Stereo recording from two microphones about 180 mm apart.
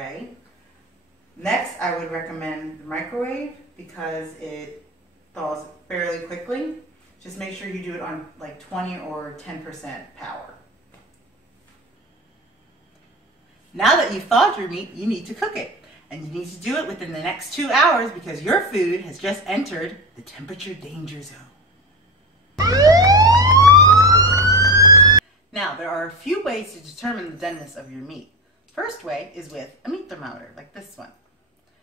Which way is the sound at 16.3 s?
Centre (ahead or behind).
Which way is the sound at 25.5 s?
Centre (ahead or behind).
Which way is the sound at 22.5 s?
20° right (ahead or behind).